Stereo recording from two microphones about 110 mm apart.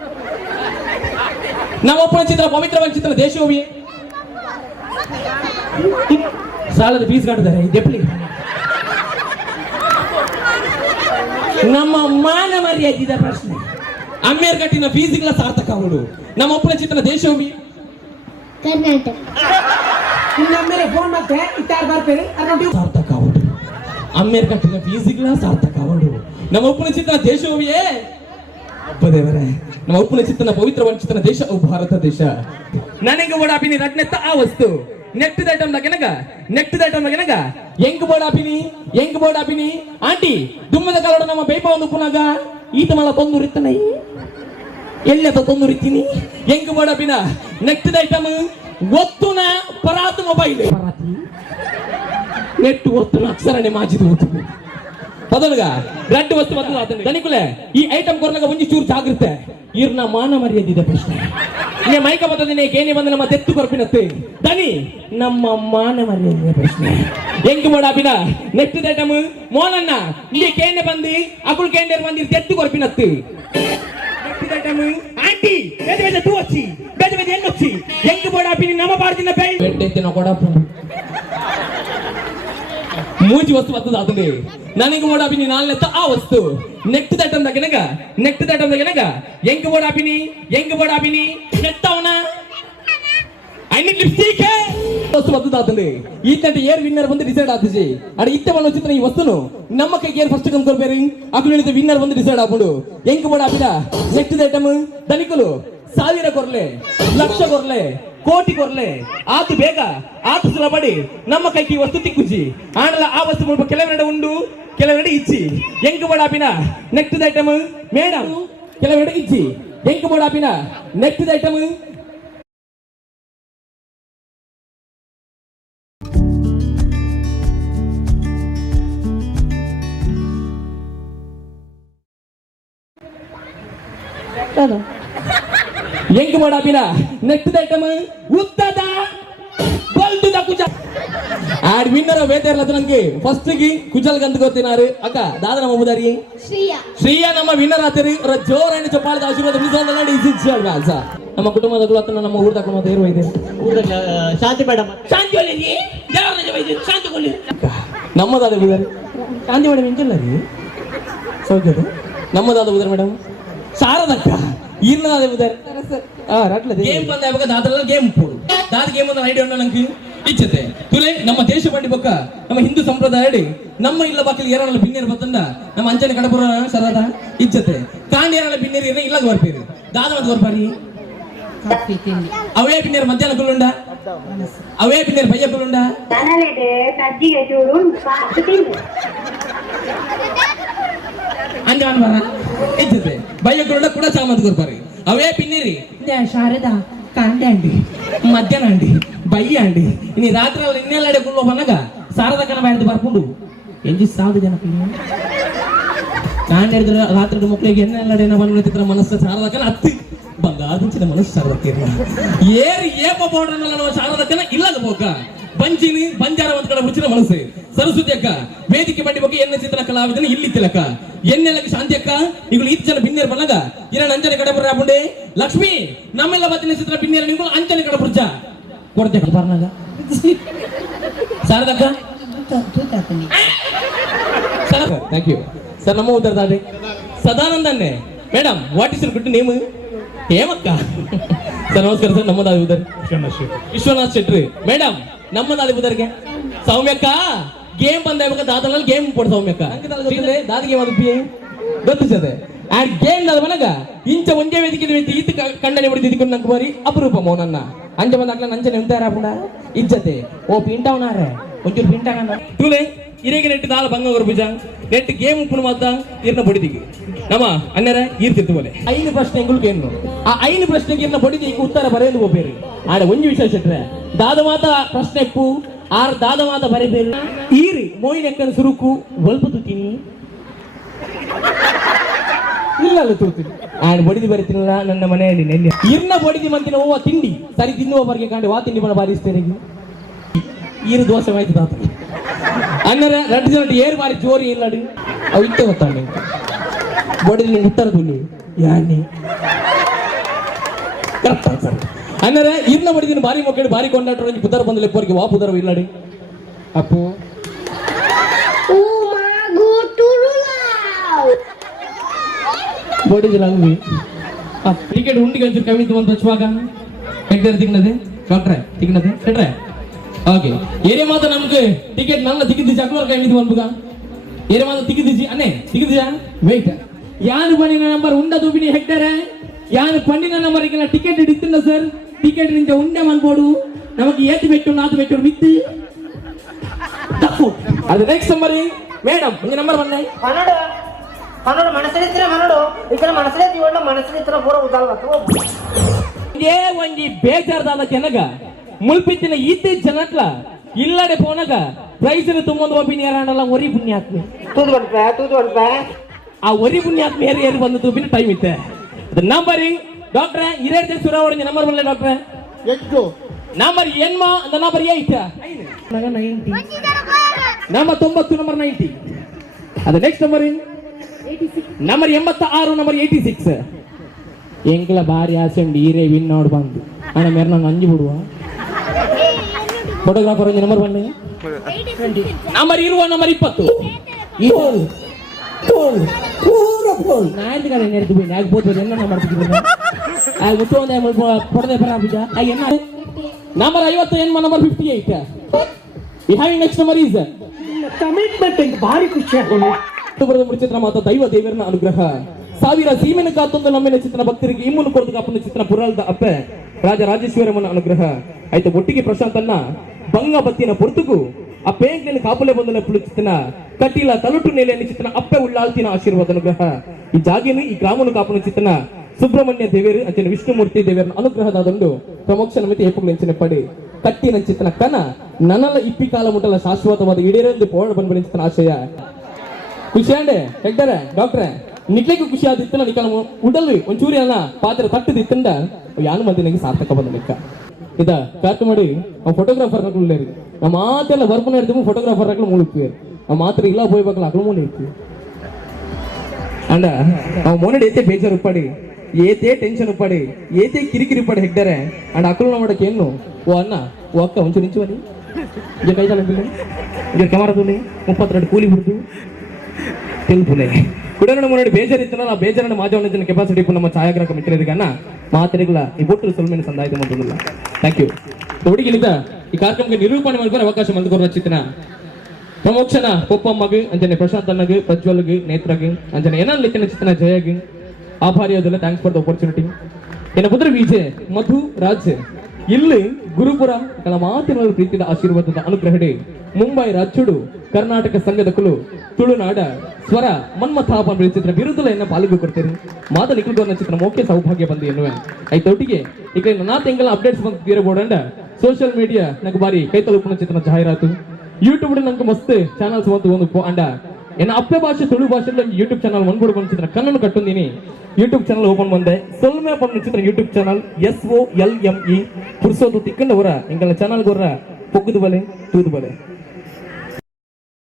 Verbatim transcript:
ನಮ್ಮ ಅಪ್ಪನ ಚಿತ್ರ ಪವಿತ್ರವಾದ ಚಿತ್ರ ದೇಶೋವಿ ಸಾಲದ ಫೀಸ್ ಕಟ್ಟಿದ್ದಾರೆ ದೆಪ್ಲಿ ನಮ್ಮ ಮಾನ ಮರ್ಯಾದಿದ ಪ್ರಶ್ನೆ ಅಮ್ಮೇರ್ ಕಟ್ಟಿನ ಫೀಸ್ಗಳ ಸಾರ್ಥಕ ಅವಳು ನಮ್ಮ ಅಪ್ಪನ ಚಿತ್ರ ದೇಶೋವಿ ಕರ್ನಾಟಕ ನಮ್ಮೇಲೆ ಫೋನ್ ಮತ್ತೆ ಇತ್ತಾರು ಬರ್ತೀರಿ ಸಾರ್ಥಕ ಅವಳು ಅಮ್ಮೇರ್ ಕಟ್ಟಿನ ಫೀಸ್ಗಳ ಸಾರ್ಥಕ ಅವಳು ನಮ್ಮ ಅಪ್ಪನ ಚಿತ್ರ ದೇಶೋವಿಯೇ ದೇವರೇ ನಮ್ಮ ಉಪ್ಪುನ ಚಿತ್ತನ ಪವಿತ್ರವಾದ ಚಿತ್ತನ ದೇಶ ಓ ಭಾರತ ದೇಶ ನನಗೆ ಓಡಾಪಿನಿ ರಡ್ನೆತ್ತ ಆ ವಸ್ತು ನೆಕ್ಟ್ ಐಟಮ್ ದಾಗೆನಗ ನೆಕ್ಟ್ ಐಟಮ್ ದಾಗೆನಗ ಹೆಂಗ್ ಬೋಡಾಪಿನಿ ಹೆಂಗ್ ಬೋಡಾಪಿನಿ ಆಂಟಿ ದುಮ್ಮದ ಕಾಲೋಡ ನಮ್ಮ ಬೈಪ ಒಂದು ಪುನಗ ಈತ ಮಳ ತೊಂದೂರು ಇತ್ತನೈ ಎಲ್ಲೆತ ತೊಂದೂರು ಇತ್ತೀನಿ ಹೆಂಗ್ ಬೋಡಾಪಿನ ನೆಕ್ಟ್ ಐಟಮ್ ಒತ್ತುನ ಪರಾತು ಮೊಬೈಲ್ ಪರಾತಿ ನೆಟ್ ಒತ್ತುನ ಅಕ್ಷರನೆ ಮಾಜಿದು ಒತ್ತು ಅದೊಳಗ ರೆಡ್ ವಸ್ತು ಬದಲಾದ ದನಿಕುಲೆ ಈ ಐಟಮ್ ಕೊರ್ನಾಗ ಒಂಜಿ ಚೂರು ಜಾಗೃತೆ ಇರ್ನ ಮಾನ ಮರ್ಯಾದಿದೆ ಪ್ರಶ್ನೆ ನೀ ಮೈಕ ಬದಲಿನೇ ಕೇನಿ ಬಂದ ನಮ್ಮ ದೆತ್ತು ಕೊರ್ಪಿನತ್ತೆ ದನಿ ನಮ್ಮ ಮಾನ ಮರ್ಯಾದಿದೆ ಪ್ರಶ್ನೆ ಹೆಂಗ್ ಮಾಡಾಪಿನ ನೆಕ್ಸ್ಟ್ ಐಟಮ್ ಮೋನನ್ನ ಈ ಕೇನೆ ಬಂದಿ ಅಕುಲ್ ಕೇಂದ್ರ ಬಂದಿ ದೆತ್ತು ಕೊರ್ಪಿನತ್ತೆ ನೆಕ್ಸ್ಟ್ ಐಟಮ್ ಆಂಟಿ ಬೇಜ ಬೇಜ ತೂ వచ్చి ಬೇಜ ಬೇಜ ಎನ್ನು వచ్చి ಹೆಂಗ್ ಮಾಡಾಪಿನಿ ನಮ್ಮ ಭಾರತಿನ ಬೈ ಬೆಟ್ಟೆನ ಕೊಡಪ್ಪ ಮೂಜಿ ವಸ್ತು ಬರ್ತದ ಅದನ್ನೇ ನನಗೆ ಓಡಾಪಿನಿ ನಾಲ್ನೆತ್ತ ಆ ವಸ್ತು ನೆಕ್ಟ್ ಐಟಮ್ ದಾಗೆನಗ ನೆಕ್ಟ್ ಐಟಮ್ ದಾಗೆನಗ ಹೆಂಗ್ ಓಡಾಪಿನಿ ಹೆಂಗ್ ಓಡಾಪಿನಿ ನೆತ್ತವನ ಐನಿ ಲಿಪ್ಸ್ಟಿಕ್ ವಸ್ತು ಬರ್ತದ ಅದನ್ನೇ ಈತಂಟ ಏರ್ ವಿನ್ನರ್ ಬಂದು ಡಿಸೈಡ್ ಆದಿಜಿ ಅಡ ಇತ್ತೆ ಬಣ್ಣ ಚಿತ್ರ ಈ ವಸ್ತುನು ನಮ್ಮ ಕೈಗೆ ಏರ್ ಫಸ್ಟ್ ಕಮ್ ಕೊರ್ಬೇರಿ ಅಕುಲು ಹೇಳಿದ ವಿನ್ನರ್ ಬಂದು ಡಿಸೈಡ್ ಆಗ್ಬಿಡು ಹೆಂಗ್ ಓಡಾಪಿನ ನೆಕ್ಟ್ ಐಟಮ್ ದನಿಕಲು ಸಾವಿರ ಕೊರ್ಲೆ ಲಕ್ಷ ಕೊರ್ಲೆ ಕೋಟಿ ಕೊರ್ಲೆ ಆತು ಬೇಗ ಆತು ಸುಲಭಡಿ ನಮ್ಮ ಕೈಗೆ ವಸ್ತು ತಿಕ್ಕುಜಿ ಆನಲ ಆ ವಸ್ತು ಕೆಲವೆರಡೆ ಉಂಡು ಕೆಲವೆರಡೆ ಇಚ್ಚಿ ಹೆಂಗ್ ಬೋಡಾಪಿನ ನೆಕ್ಸ್ಟ್ ಐಟಮ್ ಮೇಡಮ್ ಕೆಲವೆರಡೆ ಇಚ್ಚಿ ಹೆಂಗ್ ಬೋಡಾಪಿನ ನೆಕ್ಸ್ಟ್ ಐಟಮ್ ಹೆಂಗ್ ಬೋಡಾಪಿನ ನೆಕ್ಸ್ಟ್ ಐಟಮ್ ಉತ್ತದ ಬಲ್ದುದ ಕುಜ ಆಡ್ ವಿನ್ನರ್ ವೇದೇರ್ಲ ನನಗೆ ಫಸ್ಟ್ ಗಿ ಕುಜಲ್ ಗಂತ ಗೊತ್ತಿನಾರು ಅಕ್ಕ ದಾದ ನಮ್ಮ ಮುದಾರಿ ಶ್ರೀಯಾ ಶ್ರೀಯಾ ನಮ್ಮ ವಿನ್ನರ್ ಆತರಿ ಅವರ ಜೋರಾಗಿ ಚಪ್ಪಾಳದ ಆಶೀರ್ವಾದ ನಿಜವಾದ ನೋಡಿ ಇಸಿಲ್ ವಾಸ ನಮ್ಮ ಕುಟುಂಬದ ಗುಲತನ ನಮ್ಮ ಊರದ ಕುಟುಂಬದ ಹೇರು ಇದೆ ಊರದ ಶಾಂತಿ ಮೇಡಮ್ ಶಾಂತಿ ಒಳ್ಳೆ ದೇವರ ನಿಜ ವೈದ್ಯ ಶಾಂತಿ ಕೊಲ್ಲಿ ನಮ್ಮದಾದ ಉದಾರಿ ಶಾಂತಿ ಮೇಡಮ್ ಇಂಜಿಲ್ಲ ರೀ ಸೌಜರು ನಮ್ಮದಾದ ಉದಾರಿ ಮೇಡಮ್ ಶಾರದಕ್ಕ ಇರ್ನದಾದ ಉದಾರಿ ಆ ರಟ್ಲದೆ ಗೇಮ್ ಬಂದ ಯಾವಾಗ ದಾದಲ್ಲ ಗೇಮ್ ಪೋಡು ದಾದ ಗೇಮ್ ಅಂತ ಐಡಿಯಾ ಉಂಟು ನನಗೆ ಇಚ್ಛತೆ ತುಲೆ ನಮ್ಮ ದೇಶ ಬಂಡಿ ಬೊಕ್ಕ ನಮ್ಮ ಹಿಂದೂ ಸಂಪ್ರದಾಯ ನಮ್ಮ ಇಲ್ಲ ಬಾಕಿ ಏರಲ್ಲ ಬಿನ್ನೇರು ಬತ್ತಂದ ನಮ್ಮ ಅಂಚನೆ ಕಡಪುರ ಸರದ ಇಚ್ಛತೆ ಕಾಂಡಿ ಏರಲ್ಲ ಬಿನ್ನೇರು ಏನ ಇಲ್ಲ ಬರ್ಪೇರು ದಾದ ಮತ್ತೆ ಬರ್ಪಾರಿ ಅವೇ ಬಿನ್ನೇರು ಮಧ್ಯಾಹ್ನ ಕುಲ್ಲುಂಡ ಅವೇ ಬಿನ್ನೇರು ಬಯ್ಯ ಕುಲ್ಲುಂಡ ಅಂಜಾನ ಬರ ಇಚ್ಛತೆ ಬಯ್ಯ ಕುಲ್ಲುಂಡ ಕೂಡ ಸಾಮಂತ ಬರ್ಪಾರಿ ಅವೇ ಬಿನ್ನೇರಿ ಶಾರದಾ ಕಾಂಡೆ ಅಂಡಿ ಮಧ್ಯಾಹ್ನ ಅಂಡಿ ಬಯ್ಯ ಅಂಡಿ ಇನ್ನು ರಾತ್ರಿ ಅವ್ರು ಇನ್ನೆಲ್ಲಡೆ ಕುಳ್ಳು ಬನ್ನಗ ಸಾರದ ಕನ ಬಾಯ್ದು ಬರ್ಕೊಂಡು ಎಂಜಿ ಸಾವಿರ ಜನ ಕಾಂಡೆ ಹಿಡಿದ್ರೆ ರಾತ್ರಿ ಮಕ್ಕಳಿಗೆ ಎನ್ನೆಲ್ಲಡೆನ ಬಂದ್ಬಿಡ್ತಿದ್ರ ಮನಸ್ಸು ಸಾರದ ಕನ ಹತ್ತಿ ಬಂಗಾದಿಂಚಿನ ಮನಸ್ಸು ಸಾರದಕ್ಕಿರ ಏರಿ ಏಪ ಪೌಡ್ರನ್ನೆಲ್ಲ ನಾವು ಸಾರದ ಕನ ಇಲ್ಲದ ಬೋಕ ಬಂಜಿನಿ ಬಂಜಾರ ಒಂದ್ ಕಡೆ ಹುಚ್ಚಿನ ಮನಸ್ಸು ಸರಸ್ವತಿ ಅಕ್ಕ ವೇದಿಕೆ ಬಂಡಿ ಬಗ್ಗೆ ಎನ್ನ ಚಿತ್ರ ಕಲಾವಿದನ ಇಲ್ಲಿ ತಿಲಕ ಎನ್ನೆಲ್ಲಕ್ಕೆ ಶಾಂತಿ ಅಕ್ಕ ಈಗ ಇತ್ತು ಜನ ಬಿನ್ನೇರ್ ಬನ್ನಗ ಇರ ಅಂಜನೆ ಕಡೆ ಬರ್ರ ಬುಂಡೆ ಲಕ್ಷ್ಮಿ ನಮ್ಮೆಲ್ಲ ಬತ್ತಿನ ಚಿತ್ರ ಬಿನ್ನೇರ್ ನೀವು ಅಂಜನೆ ಕಡೆ ಬುರ್ಜ ಕೊಡ್ತೆ ಬರ್ನಾಗ ಶಾರದಕ್ಕ ಥ್ಯಾಂಕ್ ಯು ಸರ್ ನಮ್ಮ ಉತ್ತರದಾದೆ ಸದಾನಂದನ್ನೇ madam what is your good name ಹೇಮಕ್ಕ sir ನಮಸ್ಕಾರ ಸರ್ ನಮ್ಮದಾದ ಉದರ್ ವಿಶ್ವನಾಥ್ ಶೆಟ್ಟಿ ಮೇಡಮ್ ನಮ್ಮದಾದ ಉದರ್ಗೆ ಸೌಮ್ಯಕ್ಕ ಗೇಮ್ ಬಂದ ದಾದಲ್ಲಿ ಗೇಮ್ ಕೊಡ ಸೌಮ್ಯಕ್ಕ ದಾದ ಗೇಮ್ ಅದು ಗೊತ್ತಿಸದೆ ಆ ಗೇಮ್ ದಾದ ಮನಗ ಇಂಚ ಒಂದೇ ವೇದಿಕೆ ಈತ ಕಂಡನೆ ಬಿಡಿದಿಕೊಂಡು ನಂಗೆ ಬರೀ ಅಪರೂಪ ಮೌನನ್ನ ಅಂಜ ಬಂದಾಗ್ಲ ನಂಚನೆ ಎಂತಾರ ಇಜ್ಜತೆ ஓ பின்டாவனாரே கொஞ்சம் பின்டாங்க தூளை இறைக்கு நெட்டு தாள பங்க உறுப்பிச்சாங்க நெட்டு கேம் உப்புன்னு மாத்தாங்க இருந்த பொடிதிக்கு நம்ம அண்ணர ஈர்த்து போல ஐந்து பிரச்சனை எங்களுக்கு ಏನು ಆ ಐದು ಪ್ರಶ್ನೆಗೆ ಇನ್ನ பொடிதிக்கு ಉತ್ತರ ಬರೆಯಲು ಹೋಗ್ಬೇರಿ ಆಡ ಒಂದು ವಿಷಯ ಶೆಟ್ರೆ ದಾದ ಮಾತ ಪ್ರಶ್ನೆ ಪು ಆರ್ ದಾದ ಮಾತ ಬರೆಬೇರು ಈರಿ ಮೋಯಿನೆಕ್ಕನ ಸುರುಕು ಒಲ್ಪತು ತಿನಿ ಇಲ್ಲ ಅಲ್ಲ ತೂತಿ ಆಡ பொடிதி ಬರಿತಿನಲ್ಲ ನನ್ನ ಮನೆಯಲ್ಲಿ ನೆನ್ನೆ ಇನ್ನ பொடிதி ಮಂತಿನ ಓವ ತಿಂಡಿ ಸರಿ ತಿನ್ನುವವರಿಗೆ ಕಾಂಡೆ ವಾ ತಿಂಡಿ ಬನ ಬಾರಿಸ್ತೇನೆ ಈರು ದೋಸೆ ಆಯ್ತು ತಾತ ಅನ್ನರ ರಡ್ಡು ಜನ ಏರ್ ಬಾರಿ ಜೋರಿ ಇಲ್ಲಡಿ ಅವು ಇತ್ತೆ ಗೊತ್ತಾಗ ಬೊಡಿಲಿ ಉತ್ತರ ತುಳಿ ಯಾನಿ ಅನ್ನರ ಇರ್ನ ಬಡಿದಿನ ಬಾರಿ ಮಕ್ಕಳು ಬಾರಿ ಕೊಂಡಾಟ ಪುದರ ಬಂದಲೆ ಪೋರಿಗೆ ವಾ ಪುದರ ಇಲ್ಲಡಿ ಅಪ್ಪು ಬೊಡಿದಿಲಂಗಿ ಆ ಕ್ರಿಕೆಟ್ ಉಂಡಿ ಕಲ್ಚರ್ ಕವಿತು ಅಂತ ಹಚ್ಚುವಾಗ ಹೆಗ್ದರ ತಿನ್ನದೆ ಡಾಕ್ಟ್ರೆ ತಿನ್ನದೆ ಸೆಟ್ರೆ ಓಕೆ ಏನೇ ಮಾತ ನಮ್ಗೆ ಟಿಕೆಟ್ ನನ್ನ ತಿಕ್ಕಿದ್ದಿ ಚಕ್ಲೋರ್ ಕೈ ನಿಂತು ಬಂದ್ಬುಗ ಏನೇ ಮಾತ ತಿಕ್ಕಿದ್ದಿ ಅನ್ನೇ ತಿಕ್ಕಿದ್ಯಾ ವೆಯ್ಟ್ ಯಾನು ಪಣ್ಣಿನ ನಂಬರ್ ಉಂಡ ತೂಪಿನಿ ಹೆಕ್ಟರ್ ಯಾನು ಪಣ್ಣಿನ ನಂಬರ್ ಈಗ ಟಿಕೆಟ್ ಇಡ್ತಿಲ್ಲ ಸರ್ ಟಿಕೆಟ್ ನಿಂತ ಉಂಡೆ ಮಾಡ್ಬೋಡು ನಮಗೆ ಏತು ಬೆಟ್ಟು ನಾತು ಬೆಟ್ಟು ಮಿತ್ತು ತಪ್ಪು ಅದು ನೆಕ್ಸ್ಟ್ ನಂಬರ್ ಮೇಡಮ್ ಒಂದು ನಂಬರ್ ಬಂದೆ ಹನ್ನೊಂದು ಹನ್ನೊಂದು ಮನಸ್ಸಿನ ಹನ್ನೊಂದು ಈಗ ಮನಸ್ಸಿನ ಜೀವನ ಮನಸ್ಸಿನ ಪೂರ ಉದಾಲ್ವತ್ತು ಒಂದೇ ಒಂಜಿ ಬೇಜಾರ್ದಾದ ಜನಗ ಮುಲ್ಪಿತ್ತಿನ ಈತೆ ಜನಕ್ಲ ಇಲ್ಲಡೆ ಪೋನಗ ಪ್ರೈಸ್ ತುಂಬೊಂದು ಒಬ್ಬಿನ ಯಾರಲ್ಲ ಒರಿ ಪುಣ್ಯಾತ್ಮೆ ತೂದು ಬಂದ್ಪ ತೂದು ಬಂದ್ಪ ಆ ಒರಿ ಪುಣ್ಯಾತ್ಮೆ ಏರಿ ಏರಿ ಬಂದು ತೂಪಿನ ಟೈಮ್ ಇತ್ತೆ ಅದು ನಂಬರಿಂಗ್ ಡಾಕ್ಟ್ರೆ ಇರೇಡ್ ಸುರಾವಣಿ ನಂಬರ್ ಬಂದ್ಲೆ ಡಾಕ್ಟ್ರೆ ಎಷ್ಟು ನಂಬರ್ ಎನ್ಮ அந்த ನಂಬರ್ ಏಟ್ ನಗ ನೈಂಟಿ ನಂಬರ್ ತೊಂಬತ್ತು ನಂಬರ್ ನೈಂಟಿ ಅದು ನೆಕ್ಸ್ಟ್ ನಂಬರಿಂಗ್ ನಂಬರ್ ಎಂಬತ್ತಾರು ನಂಬರ್ ಏಯ್ಟಿ ಸಿಕ್ಸ್ ಎಂಗ್ಲ ಬಾರಿ ಆಸೆ ಉಂಡು ಈರೇ ವಿನ್ ನೋಡ್ ಬಂದು ಅಣ್ಣ ಮೇರೆ ನಾನು ಅಂಜಿ ಬಿಡುವ ಫೋಟೋಗ್ರಾಫರ್ ಒಂದು ನಂಬರ್ ಬನ್ನಿ ನಂಬರ್ ಇರುವ ನಂಬರ್ ಇಪ್ಪತ್ತು ನಾಯಕ ನೆರೆದು ಬಿಡಿ ಆಗ್ಬೋದು என்ன ಮಾಡ್ತಿದ್ದೀನಿ ಆಗ ಮುತ್ತು ಒಂದು ಪಡೆದೆ ಬರಾಬಿಜ ಆಗ என்ன ನಂಬರ್ ಐವತ್ತು ಎನ್ಮ number fifty eight V having next number is commitment ಅಂತ ಭಾರಿ ಖುಷಿ ಆಗೋದು ಬರೆದ ಮುಚ್ಚಿತ್ರ ಮಾತ ದೈವ ದೇವರನ ಅನುಗ್ರಹ ಸಾವಿರ ಸೀಮೆನ ಕಾತೊಂದು ನಮ್ಮಿನ ಚಿತ್ರ ಭಕ್ತರಿಗೆ ಇಮ್ಮುನು ಕೊರದು ಕಾಪನ ಚಿತ್ರ ಪುರಾಲ್ದ ಅಪ್ಪೆ ರಾಜ ರಾಜೇಶ್ವರಮ್ಮನ ಅನುಗ್ರಹ ಆಯ್ತು ಒಟ್ಟಿಗೆ ಪ್ರಶಾಂತನ್ನ ಬಂಗ ಬತ್ತಿನ ಪೊರ್ತುಕು ಆ ಪೇಂಕ್ನಲ್ಲಿ ಕಾಪುಲೆ ಬಂದಲ ಚಿತ್ತನ ಕಟ್ಟಿಲ ತಲುಟು ನೆಲೆಯನ್ನು ಚಿತ್ತನ ಅಪ್ಪೆ ಉಳ್ಳಾಲ್ತಿನ ಆಶೀರ್ವಾದ ಅನುಗ್ರಹ ಈ ಜಾಗಿನ ಈ ಗ್ರಾಮನು ಕಾಪನ ಚಿತ್ತನ ಸುಬ್ರಹ್ಮಣ್ಯ ದೇವರು ಅಂಚನೆ ವಿಷ್ಣುಮೂರ್ತಿ ದೇವರನ ಅನುಗ್ರಹದಾದೊಂದು ಪ್ರಮೋಕ್ಷನ ಮಿತಿ ಏಪುಗಳು ಪಡಿ ಕಟ್ಟಿನ ಚಿತ್ತನ ಕನ ನನಲ ಇಪ್ಪಿ ಕಾಲ ಮುಟ್ಟಲ ಶಾಶ್ವತವಾದ ಇಡೇರೆಂದು ಪೋಣ ಬಂದ್ಬಡಿ ಚಿತ್ತನ ಆಶಯ ಖುಷಿ ಅಂಡೆ ಹೆಗ್ಡರೆ ಡಾಕ್ಟ್ರೆ ನಿಕ್ಲಿಕ್ಕೆ ಖುಷಿ ಆದಿತ್ತು ನಿಕ್ಕ ಉಡಲ್ವಿ ಒಂಚೂರಿ ಅಲ್ಲ ಪಾತ್ರೆ ತಟ್ಟದಿತ್ತಂಡ ಯಾನು ಮಂದಿ ನಂಗೆ ಸಾರ್ಥಕ ಬಂದ ಲೆಕ್ಕ ಇದ ಕಾರ್ಟ್ ಮಾಡಿ ನಾವು ಫೋಟೋಗ್ರಾಫರ್ ನಕಲೇರಿ ನಮ್ಮ ಮಾತೆಲ್ಲ ವರ್ಪನ ಹಿಡಿದು ಫೋಟೋಗ್ರಾಫರ್ ನಕಲು ಮುಳುಕ್ತಿವಿ ನಾವು ಮಾತ್ರ ಇಲ್ಲ ಹೋಗ್ಬೇಕಲ್ಲ ಅಕಲು ಮೂಲೆ ಇರ್ತೀವಿ ಅಂಡ ನಾವು ಮೊನ್ನೆ ಏತೆ ಬೇಜಾರು ಉಪ್ಪಾಡಿ ಏತೆ ಟೆನ್ಷನ್ ಉಪ್ಪಾಡಿ ಏತೆ ಕಿರಿಕಿರಿ ಉಪ್ಪಾಡಿ ಹೆಗ್ಡರೆ ಅಂಡ್ ಅಕಲು ನೋಡಕ್ಕೆ ಏನು ಓ ಅನ್ನ ಓ ಅಕ್ಕ ಒಂಚೂರು ಇಂಚು ಬನ್ನಿ ಈಗ ಕೈ ಕಾಲ ಈಗ ಕಮಾರದಲ್ಲಿ ಮುಪ್ಪತ್ತೆರಡು ಕೂಲಿ ಬಿಡ್ತು తెలుపులే కుడన మొన్నటి బేజారిత్తన ఆ బేజారన మాజవన కెపాసిటీ ఇప్పుడు ನಮ್ಮ ಛಾಯಾಗ್ರಾಹಕ ಮಿತ್ರರಿಗನ್ನ ಮಾತರಿಗಳ ಈ ಬೊಟ್ಟು ಸಲ್ಮೇನ ಸಂದಾಯದ ಮಾಡುವುದಿಲ್ಲ ಥ್ಯಾಂಕ್ ಯು ಹುಡುಗಿಲಿದ ಈ ಕಾರ್ಯಕ್ರಮಕ್ಕೆ ನಿರೂಪಣೆ ಮಾಡಬರ ಅವಕಾಶ ಮಂದುಕೋರ ಚಿತ್ತನ ಪ್ರಮೋಕ್ಷನ ಪೊಪ್ಪಮ್ಮಗ ಅಂಜನೆ ಪ್ರಶಾಂತ್ ಅನ್ನಗ ಪ್ರಜ್ವಲ್ಗ ನೇತ್ರಗ ಅಂಜನೆ ಏನನ್ನ ಲೆಕ್ಕನ ಚಿತ್ತನ ಜಯಗ ಆಭಾರಿಯೋದಲ್ಲ ಥ್ಯಾಂಕ್ಸ್ ಫಾರ್ ದ ಆಪರ್ಚುನಿಟಿ ಏನ ಪುತ್ರ ವಿಜಯ ಮಧು ರಾಜ್ ಇಲ್ಲಿ ಗುರುಪುರ ಕಲ ಮಾತಿನ ಪ್ರೀತಿಯ ಆಶೀರ್ವಾದದ ಅನುಗ್ರಹಡೆ ಮುಂಬೈ ರಾಜ್ಯಡು ಕರ್ನಾಟಕ ಸಂಘದ ಕುಲು ತುಳುನಾಡ ಸ್ವರ ಮನ್ಮಥಾಪನ ಚಿತ್ರ ವಿರುದ್ಧಲ ಎನ್ನ ಪಾಲಿಗೆ ಕೊಡ್ತೀರಿ ಮಾದ ನಿಖಿಲ್ಗೋರ್ನ ಚಿತ್ರ ಮುಖ್ಯ ಸೌಭಾಗ್ಯ ಬಂದಿ ಎನ್ನುವೆ ಐತೊಟ್ಟಿಗೆ ಈಗ ನಾ ತಿಂಗಳ ಅಪ್ಡೇಟ್ಸ್ ಬಂದು ತೀರಬೋಡಂಡ ಸೋಷಿಯಲ್ ಮೀಡಿಯಾ ನಂಗೆ ಬಾರಿ ಕೈ ತಲುಪಿನ ಚಿತ್ರ ಜಾಹೀರಾತು ಯೂಟ್ಯೂಬ್ ನಂಗೆ ಮಸ್ತ್ ಚಾನಲ್ಸ್ ಬಂತು ಒಂದು ಅಂಡ ಎನ್ನ ಅಪ್ಪೆ ಭಾಷೆ ತುಳು ಭಾಷೆಯಲ್ಲಿ ಯೂಟ್ಯೂಬ್ ಚಾನಲ್ ಮಂದ್ಬಿಡು ಬಂದ ಚಿತ್ರ ಕಣ್ಣನ್ನು ಕಟ್ಟುಂದಿನಿ ಯೂಟ್ಯೂಬ್ ಚಾನಲ್ ಓಪನ್ ಬಂದೆ ಸೊಲ್ಮೆ ಪನ್ನ ಚಿತ್ರ YouTube channel S O L M E ಪುರ್ಸೋದು ತಿಕ್ಕಂಡವರ ಎಂಗಳ channel ಗೋರ ಪೊಗ್ಗುದು ಬಲೆ ತೂದು ಬಲೆ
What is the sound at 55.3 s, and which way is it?
A man's voice, 35° left (ahead or behind).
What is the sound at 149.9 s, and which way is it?
Speech, 30° right (ahead or behind).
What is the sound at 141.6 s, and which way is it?
Speech, 35° left (ahead or behind).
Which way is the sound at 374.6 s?
30° left (ahead or behind).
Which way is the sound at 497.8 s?
80° left.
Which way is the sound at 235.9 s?
30° left (ahead or behind).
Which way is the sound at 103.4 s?
40° left (ahead or behind).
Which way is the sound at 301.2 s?
30° left (ahead or behind).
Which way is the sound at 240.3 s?
30° left (ahead or behind).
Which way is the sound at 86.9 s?
45° left (ahead or behind).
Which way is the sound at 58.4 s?
30° left (ahead or behind).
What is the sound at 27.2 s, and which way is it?
A man's voice, 30° left (ahead or behind).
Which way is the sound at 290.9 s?
30° left (ahead or behind).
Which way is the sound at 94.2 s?
30° left (ahead or behind).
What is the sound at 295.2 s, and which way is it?
Speech, 25° right (ahead or behind).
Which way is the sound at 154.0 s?
30° left (ahead or behind).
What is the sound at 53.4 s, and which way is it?
A man's voice, 30° left (ahead or behind).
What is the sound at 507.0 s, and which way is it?
Speech, 90° left.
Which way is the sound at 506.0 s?
80° left.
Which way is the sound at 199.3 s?
35° left (ahead or behind).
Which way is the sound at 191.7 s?
30° left (ahead or behind).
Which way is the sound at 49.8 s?
25° left (ahead or behind).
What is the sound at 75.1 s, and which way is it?
A man's voice, 25° left (ahead or behind).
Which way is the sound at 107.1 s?
25° left (ahead or behind).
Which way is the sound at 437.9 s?
40° left (ahead or behind).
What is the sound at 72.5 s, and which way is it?
A man's voice, 30° left (ahead or behind).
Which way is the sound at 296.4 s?
25° right (ahead or behind).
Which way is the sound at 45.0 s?
30° left (ahead or behind).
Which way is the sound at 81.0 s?
25° right (ahead or behind).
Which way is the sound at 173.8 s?
30° left (ahead or behind).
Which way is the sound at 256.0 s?
30° left (ahead or behind).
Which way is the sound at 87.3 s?
30° left (ahead or behind).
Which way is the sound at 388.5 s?
60° left (ahead or behind).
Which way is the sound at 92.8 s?
30° left (ahead or behind).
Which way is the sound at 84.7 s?
35° left (ahead or behind).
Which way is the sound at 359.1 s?
25° left (ahead or behind).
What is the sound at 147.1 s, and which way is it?
A man's voice, 30° left (ahead or behind).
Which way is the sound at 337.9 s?
25° right (ahead or behind).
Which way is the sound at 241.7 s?
30° left (ahead or behind).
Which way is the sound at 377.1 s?
40° left (ahead or behind).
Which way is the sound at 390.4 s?
35° left (ahead or behind).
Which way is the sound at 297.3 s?
30° left (ahead or behind).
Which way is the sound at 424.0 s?
30° left (ahead or behind).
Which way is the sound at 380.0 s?
40° left (ahead or behind).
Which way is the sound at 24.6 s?
25° right (ahead or behind).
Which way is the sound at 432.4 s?
35° left (ahead or behind).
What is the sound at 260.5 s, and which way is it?
A man's voice, 30° left (ahead or behind).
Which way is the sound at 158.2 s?
30° left (ahead or behind).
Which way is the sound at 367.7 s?
30° left (ahead or behind).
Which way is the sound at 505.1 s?
55° left (ahead or behind).